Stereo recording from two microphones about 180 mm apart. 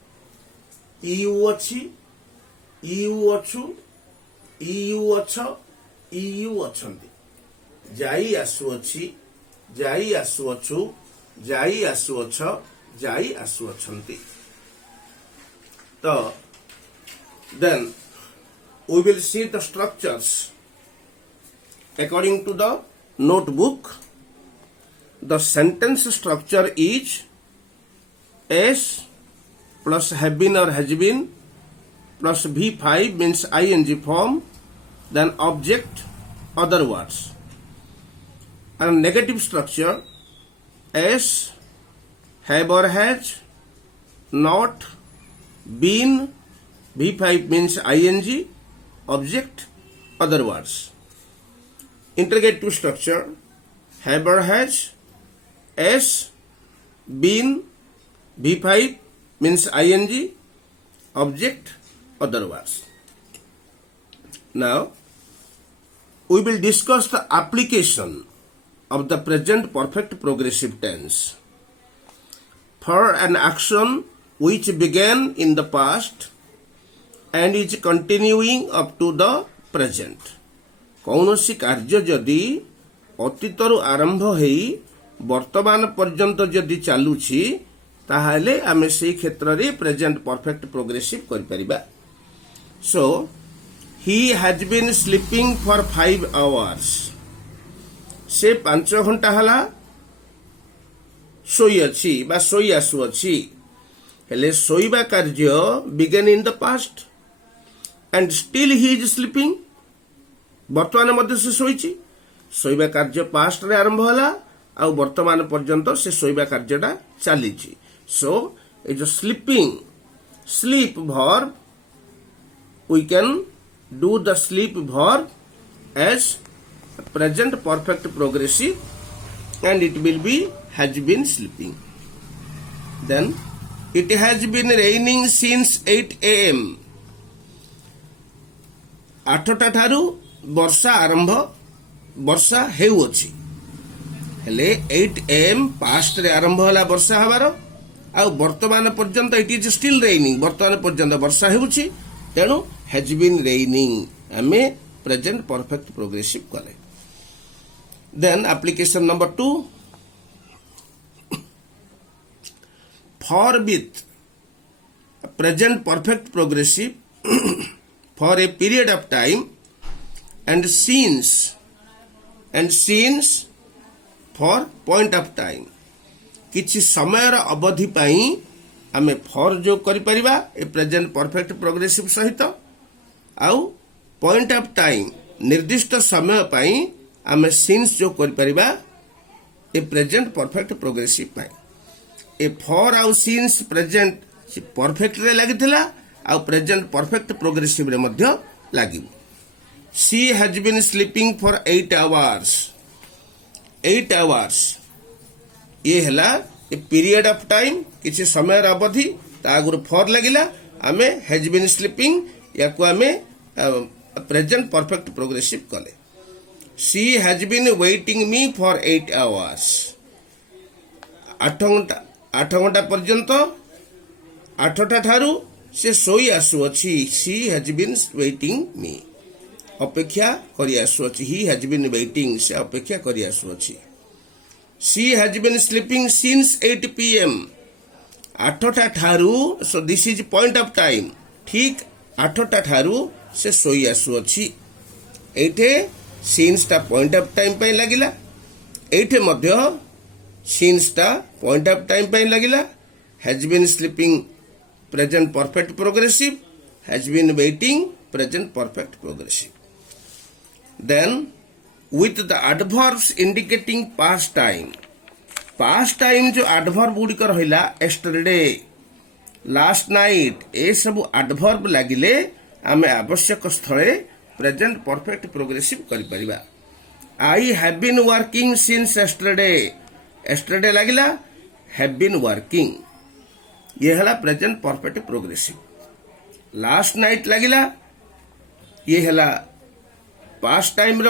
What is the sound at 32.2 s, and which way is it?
Speech, 30° right (ahead or behind).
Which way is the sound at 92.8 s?
35° right (ahead or behind).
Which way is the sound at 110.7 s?
40° right (ahead or behind).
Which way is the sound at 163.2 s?
45° right (ahead or behind).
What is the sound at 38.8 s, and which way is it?
Speech, 30° right (ahead or behind).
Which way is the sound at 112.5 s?
35° right (ahead or behind).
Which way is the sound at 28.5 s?
30° right (ahead or behind).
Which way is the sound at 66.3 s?
30° right (ahead or behind).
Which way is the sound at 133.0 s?
40° right (ahead or behind).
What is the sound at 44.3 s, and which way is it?
Speech, 30° right (ahead or behind).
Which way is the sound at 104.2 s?
35° right (ahead or behind).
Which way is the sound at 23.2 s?
20° left (ahead or behind).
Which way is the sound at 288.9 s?
55° right (ahead or behind).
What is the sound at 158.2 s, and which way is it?
Speech, 45° right (ahead or behind).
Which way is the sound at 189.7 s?
50° right (ahead or behind).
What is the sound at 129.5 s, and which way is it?
Speech, 40° right (ahead or behind).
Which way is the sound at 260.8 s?
50° right (ahead or behind).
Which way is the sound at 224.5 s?
45° right (ahead or behind).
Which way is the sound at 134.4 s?
45° right (ahead or behind).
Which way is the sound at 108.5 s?
40° right (ahead or behind).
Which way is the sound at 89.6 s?
30° right (ahead or behind).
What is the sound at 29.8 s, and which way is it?
Speech, 30° right (ahead or behind).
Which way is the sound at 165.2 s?
50° right (ahead or behind).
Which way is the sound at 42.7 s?
35° right (ahead or behind).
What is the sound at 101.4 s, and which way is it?
Speech, 40° right (ahead or behind).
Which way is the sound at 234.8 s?
45° right (ahead or behind).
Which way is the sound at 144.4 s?
50° right (ahead or behind).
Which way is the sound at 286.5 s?
55° right (ahead or behind).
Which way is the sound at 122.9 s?
30° right (ahead or behind).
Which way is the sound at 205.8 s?
45° right (ahead or behind).